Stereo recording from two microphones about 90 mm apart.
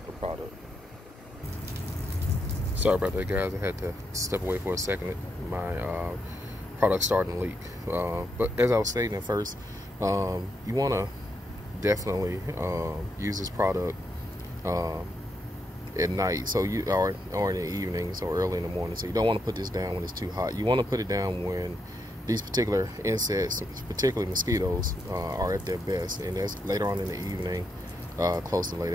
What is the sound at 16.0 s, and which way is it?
Speech, 35° right (ahead or behind).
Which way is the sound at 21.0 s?
40° right (ahead or behind).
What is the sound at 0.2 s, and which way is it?
Vehicle, 90° right.